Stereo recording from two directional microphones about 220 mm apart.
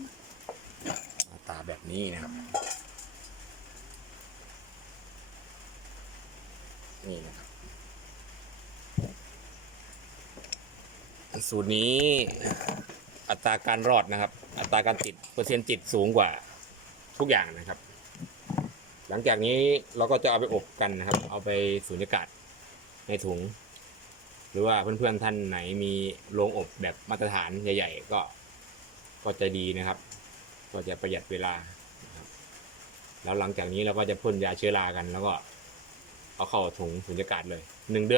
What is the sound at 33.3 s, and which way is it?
Speech, 30° right (ahead or behind).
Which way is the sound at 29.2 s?
35° right (ahead or behind).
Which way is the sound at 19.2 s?
30° right (ahead or behind).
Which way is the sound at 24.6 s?
30° right (ahead or behind).